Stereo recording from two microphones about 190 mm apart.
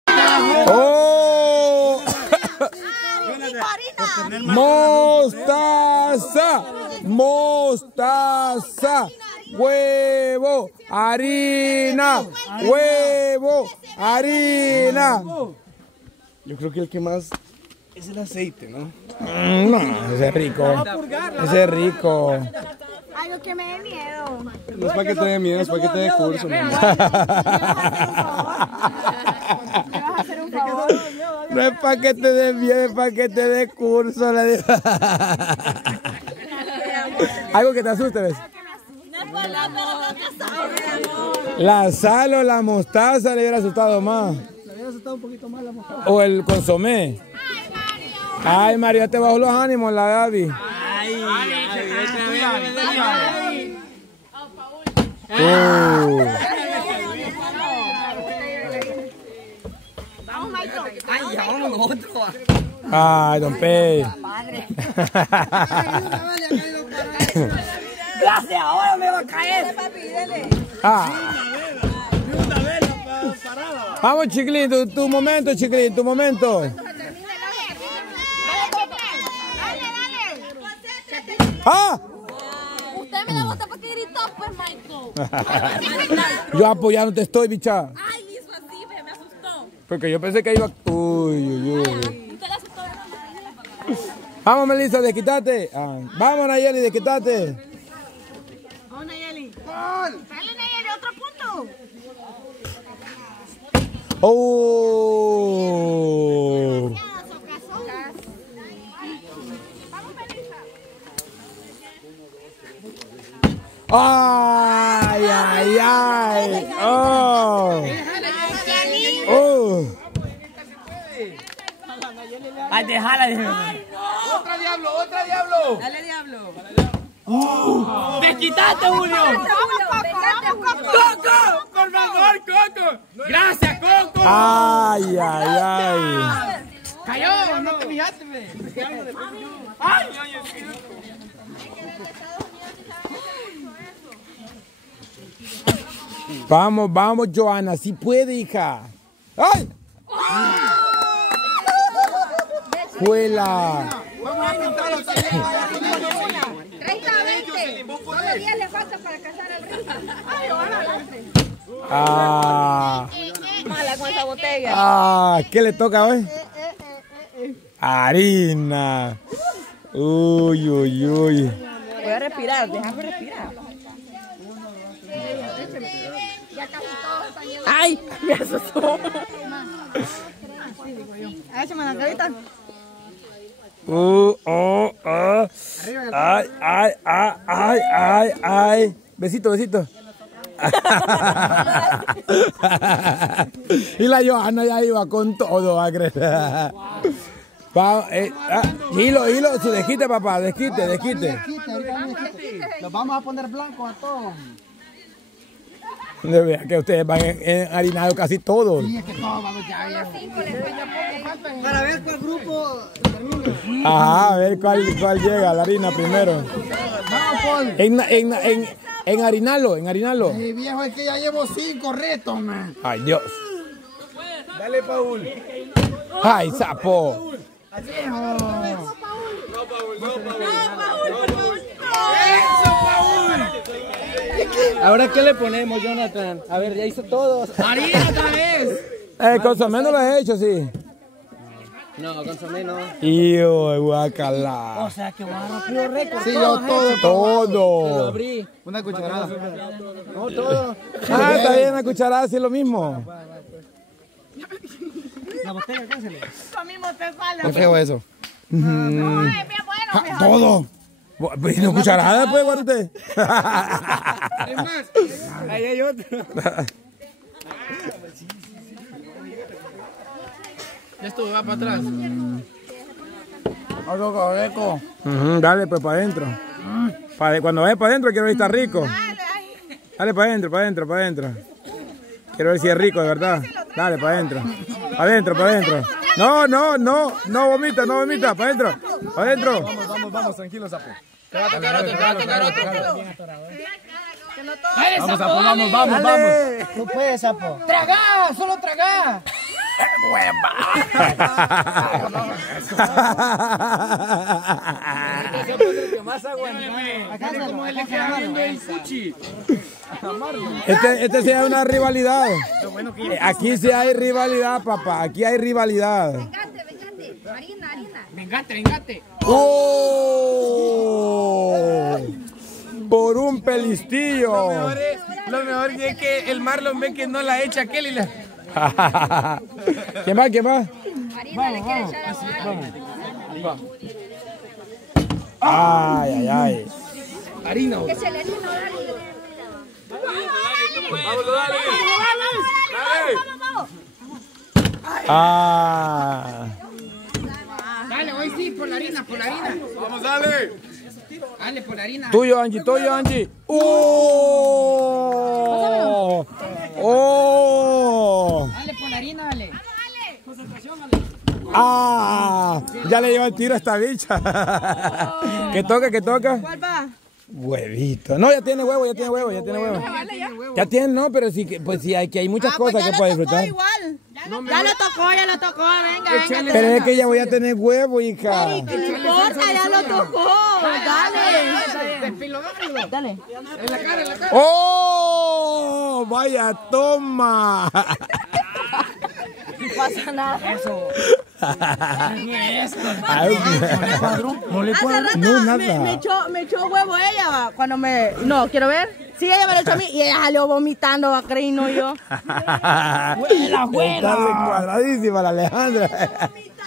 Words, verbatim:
Oh! Mostaza, mostaza, huevo, harina, huevo, harina. Yo creo que el que más es el aceite, ¿no? Mm, no, ese es rico. Ese es rico. Algo que me dé miedo. No es para que te dé miedo, es para que te dé curso. ¿Me vas a hacer un favor? No es para que te dé miedo, es para que te dé curso. Algo que te asuste, ¿ves? La sal o la mostaza le hubiera asustado más. Le hubiera asustado un poquito más la mostaza. O el consomé. Ay, María, te bajó los ánimos, la Gaby. Ay, Uh. Ay, don Pey. Gracias, ahora me va a caer. Ah. Vamos, Chiquilín, tu, tu momento, Chiquilín, tu momento. ¡Ah! Usted me da bota porque gritó, pues, Michael. Yo apoyando te estoy, bicha. Ay, hizo así, me asustó. Porque yo pensé que iba... Uy, uy, uy. Usted le asustó, ¿no? Vamos, Melissa, desquítate. Ah. Vamos, Nayeli, desquítate. Vamos, Nayeli. Dale, Nayeli, otro punto. Oh. Ay, ay, ay. Oh. Oh. Ay, déjala. Otra diablo, otra diablo. Dale, diablo. Oh. Desquítate, Julio. Coco, por favor, Coco. Gracias, Coco. Ay, ay, ay. Cayó, no te fijaste. Ay, ay, ay. Vamos, vamos, Joana, si puede, hija. ¡Ay! ¡Juela! Vamos a pintarlo. treinta a veinte. Solo diez le falta para casar al rey. ¡Ay, Joana! Ah. Mala con esa botella. Ah, ¿qué le toca hoy? Harina. Uy, uy, uy. Voy a respirar, déjame respirar. ¡Ay! Me asustó. A ver si me la acreditan. Uh, oh, oh. Ay, ay, ay, ay, ay, ay. Besito, besito. Y la Johanna ya iba con todo, va a creer. Va, eh, ah, hilo, hilo, su desquite, papá, desquite, desquite. Los vamos a poner blancos a todos. De verdad que ustedes van harinados casi todos. Sí, es que todos vamos ya. Para ver cuál grupo termina. Ajá, a ver cuál, cuál llega la harina primero. Vamos por... En, en, en, en harinarlo, en harinarlo. Sí, viejo, es que ya llevo cinco retos, man. Ay, Dios. Dale, Paul. Ay, sapo. Así es. No, Paul, no, Paul. No, Paul. Eso, Paul. Ahora, ¿qué le ponemos, Jonathan? A ver, ya hizo todos. ¡Harina otra vez! Eh, consomé no lo he hecho, sí. No, consomé no. Tío, guacala. O sea, que voy a romper récord. Sí, yo todo. Todo. Lo abrí. Una cucharada. No, todo. Ah, está bien, una cucharada, sí es lo mismo. La botella, cánsele. Comimos tres palas. Qué feo eso. No, es bien bueno, mejor. Todo. ¿Una cucharada puede guardar usted? Es más, ahí hay otro. Esto va para atrás. Otro cobeco. Dale, pues para adentro. Para, cuando vaya para adentro quiero ver si está rico. Dale para adentro, para adentro, para adentro. Quiero ver si es rico, de verdad. Dale, para adentro. Para adentro, para adentro. No, no, no, no vomita, no vomita. Para adentro, para adentro. Vamos, vamos, vamos, tranquilo, sapo. Cállate, cállate, cállate, cállate. Vamos, sapo, vamos, vamos, vamos. Tú puedes, sapo. Tragá, solo tragá. ¡Hueva! Este, este sí hay una rivalidad. Aquí sí hay rivalidad, papá. Aquí hay rivalidad. Vengate, vengate. Harina, harina. Vengate, vengate. ¡Oh! Por un pelistillo. Lo mejor es, lo mejor es que el Marlon ve que no la echa aquel y la... ¿Quién va? ¿Quién va? Harina le quiere echar agua. Ay, ay, ay. Harina. Que se le harina, dale. Vamos, dale. Dale. Ah. Dale, hoy sí, por la harina, por la harina. Vamos, dale. Dale, por la harina. Tuyo, Angie, tuyo, Angie. ¡Oh! ¡Oh! Dale por la harina, dale. Concentración, dale. ¡Ah! Ya le lleva el tiro a esta bicha. Oh. ¿Qué toca? ¿Qué toca? ¿Cuál va? Huevito. No, ya tiene huevo, ya tiene huevo, ya tiene huevo. Ya tiene, no, pero sí, pues sí, hay, que hay muchas ah, cosas pues que puede disfrutar. Igual. Ya, no, ya lo tocó, ya lo tocó, venga, venga. Pero es que ya voy a tener huevo, hija. Pero ¿qué importa? Ya lo tocó. Dale. Dale. En la cara, en la cara. ¡Oh! Vaya, toma. No pasa nada. Eso. Ay, no le cuadro. No, nada. Me, me, echó, me echó huevo ella, va, cuando me... No, quiero ver. Sí, ella me lo echó a mí y ella salió vomitando, va, creí, no yo. ¡Huela, huela! Está cuadradísima la Alejandra.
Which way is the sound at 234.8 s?
45° right (ahead or behind).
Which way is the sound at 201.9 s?
55° right (ahead or behind).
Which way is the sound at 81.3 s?
15° left (ahead or behind).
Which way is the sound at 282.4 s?
15° left (ahead or behind).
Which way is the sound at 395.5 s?
35° left (ahead or behind).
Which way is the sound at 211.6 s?
45° left (ahead or behind).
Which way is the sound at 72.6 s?
65° left (ahead or behind).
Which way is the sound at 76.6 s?
50° right (ahead or behind).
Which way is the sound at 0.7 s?
10° left (ahead or behind).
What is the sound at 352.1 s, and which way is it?
Speech, 5° left (ahead or behind).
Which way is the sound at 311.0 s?
30° left (ahead or behind).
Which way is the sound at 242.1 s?
25° right (ahead or behind).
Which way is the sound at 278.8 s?
50° right (ahead or behind).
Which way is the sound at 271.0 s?
55° right (ahead or behind).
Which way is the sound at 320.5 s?
40° left (ahead or behind).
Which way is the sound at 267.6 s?
40° right (ahead or behind).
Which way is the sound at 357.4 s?
35° left (ahead or behind).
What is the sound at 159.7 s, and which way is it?
Speech, 40° left (ahead or behind).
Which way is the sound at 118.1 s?
50° left (ahead or behind).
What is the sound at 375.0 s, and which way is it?
Speech, 80° left.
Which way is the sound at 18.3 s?
50° left (ahead or behind).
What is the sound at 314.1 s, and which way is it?
A man's voice, 5° right (ahead or behind).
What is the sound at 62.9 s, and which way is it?
Speech, 20° left (ahead or behind).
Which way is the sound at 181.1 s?
55° left (ahead or behind).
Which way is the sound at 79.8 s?
5° left (ahead or behind).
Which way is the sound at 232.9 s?
60° right (ahead or behind).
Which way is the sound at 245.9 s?
15° left (ahead or behind).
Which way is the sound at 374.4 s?
70° left (ahead or behind).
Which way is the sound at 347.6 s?
75° left (ahead or behind).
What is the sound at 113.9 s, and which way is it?
A man's voice, 25° left (ahead or behind).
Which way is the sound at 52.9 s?
10° left (ahead or behind).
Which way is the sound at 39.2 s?
20° right (ahead or behind).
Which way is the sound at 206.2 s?
15° left (ahead or behind).